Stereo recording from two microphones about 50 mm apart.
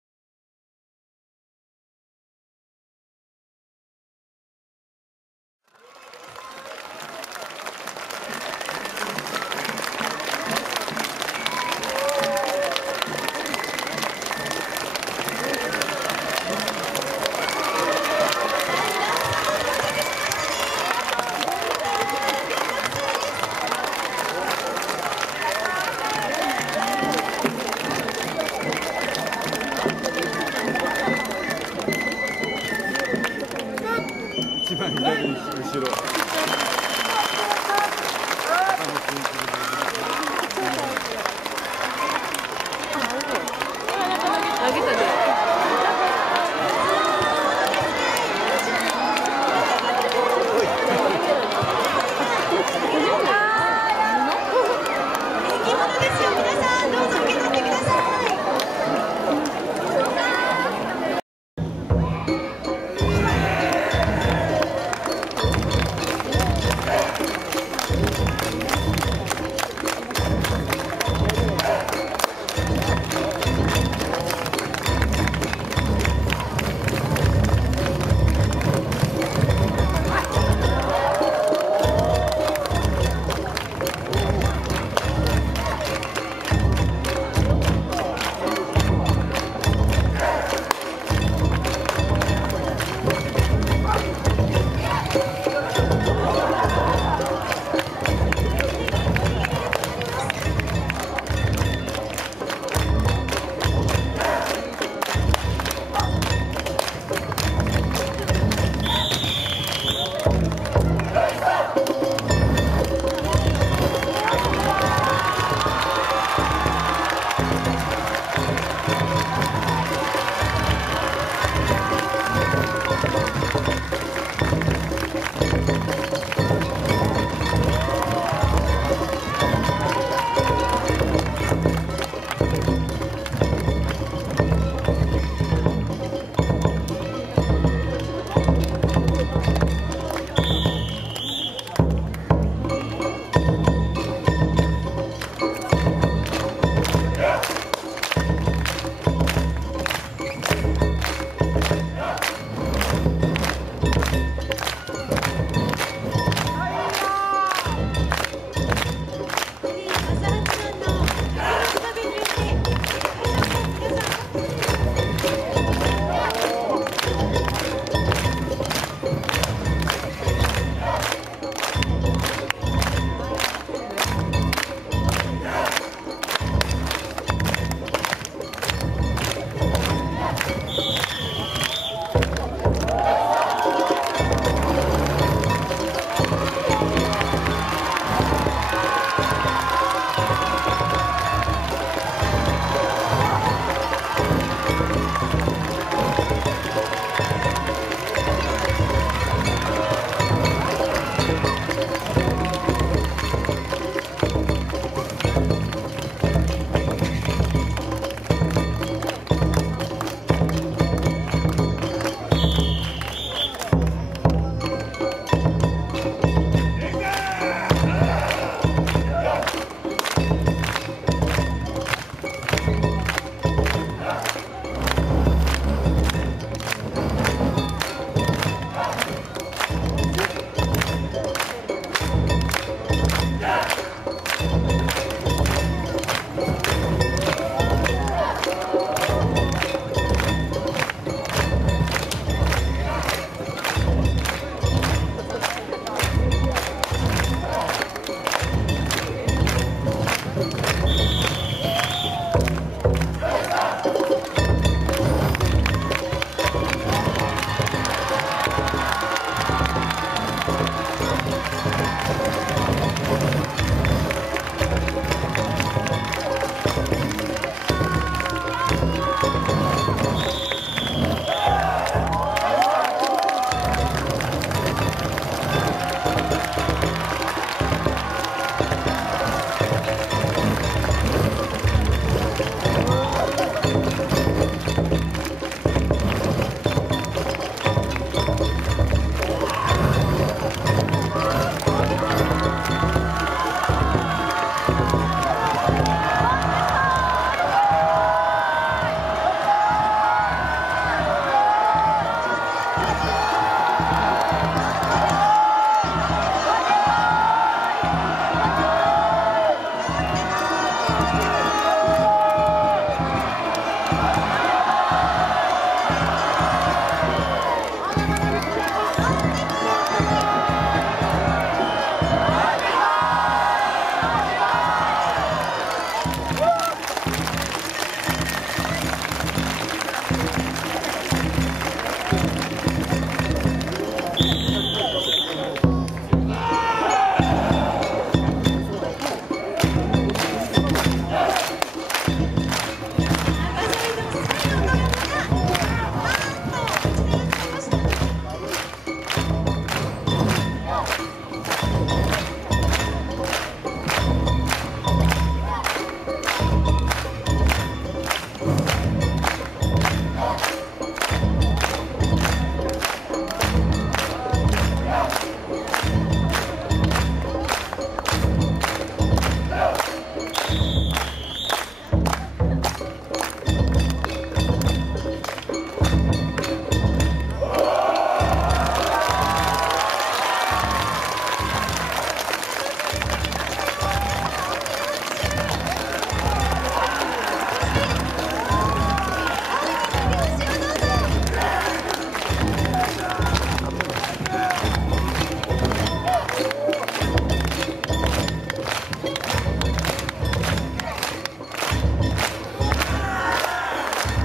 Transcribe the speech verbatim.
後ろ。投げたね。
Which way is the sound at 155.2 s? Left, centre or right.
Centre.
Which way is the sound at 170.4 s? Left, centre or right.
Centre.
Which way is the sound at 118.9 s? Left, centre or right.
Centre.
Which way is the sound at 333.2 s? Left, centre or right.
Centre.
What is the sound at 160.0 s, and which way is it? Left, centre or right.
Music, centre.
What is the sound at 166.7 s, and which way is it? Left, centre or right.
Music, centre.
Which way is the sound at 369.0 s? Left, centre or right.
Centre.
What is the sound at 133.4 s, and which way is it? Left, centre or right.
Music, centre.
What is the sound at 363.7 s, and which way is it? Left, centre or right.
Music, centre.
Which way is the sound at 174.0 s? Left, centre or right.
Centre.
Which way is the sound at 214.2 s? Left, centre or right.
Centre.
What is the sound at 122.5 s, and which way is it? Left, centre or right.
Music, centre.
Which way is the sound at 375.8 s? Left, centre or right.
Centre.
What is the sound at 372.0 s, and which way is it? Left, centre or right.
Music, centre.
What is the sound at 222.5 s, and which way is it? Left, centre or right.
Music, centre.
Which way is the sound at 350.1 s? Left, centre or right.
Centre.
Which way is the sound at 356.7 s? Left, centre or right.
Centre.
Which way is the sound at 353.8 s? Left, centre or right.
Centre.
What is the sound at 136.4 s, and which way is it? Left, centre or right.
Music, centre.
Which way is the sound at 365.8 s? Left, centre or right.
Centre.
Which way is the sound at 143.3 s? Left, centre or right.
Centre.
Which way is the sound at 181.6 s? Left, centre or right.
Centre.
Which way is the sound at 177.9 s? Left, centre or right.
Centre.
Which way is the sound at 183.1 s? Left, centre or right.
Centre.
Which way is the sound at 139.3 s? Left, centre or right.
Centre.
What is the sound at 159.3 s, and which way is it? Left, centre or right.
Music, centre.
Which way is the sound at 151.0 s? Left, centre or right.
Centre.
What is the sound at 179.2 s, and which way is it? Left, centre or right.
Music, centre.